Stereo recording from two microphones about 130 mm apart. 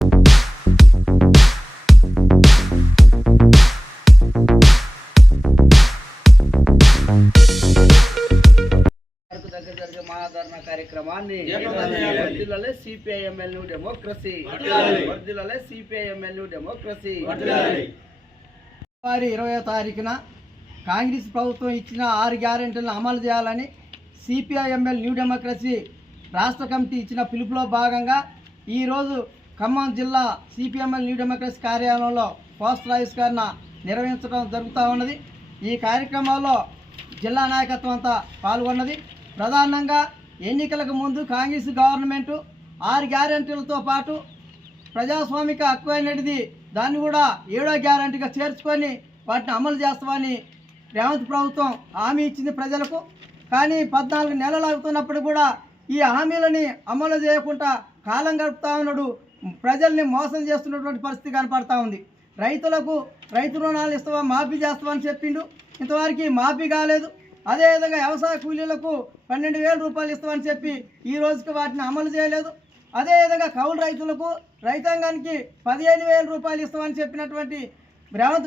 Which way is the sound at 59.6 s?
10° right (ahead or behind).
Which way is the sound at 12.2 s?
10° right (ahead or behind).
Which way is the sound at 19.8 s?
5° right (ahead or behind).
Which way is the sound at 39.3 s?
10° right (ahead or behind).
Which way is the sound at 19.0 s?
5° right (ahead or behind).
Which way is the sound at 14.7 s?
15° right (ahead or behind).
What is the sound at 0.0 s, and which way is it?
Music, centre (ahead or behind).